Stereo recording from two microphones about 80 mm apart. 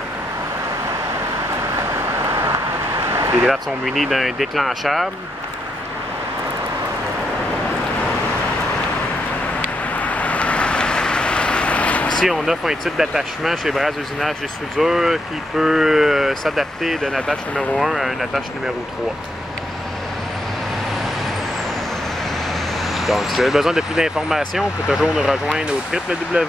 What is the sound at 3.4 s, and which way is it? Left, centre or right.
Speech, centre.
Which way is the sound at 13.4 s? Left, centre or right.
Centre.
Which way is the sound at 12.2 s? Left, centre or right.
Centre.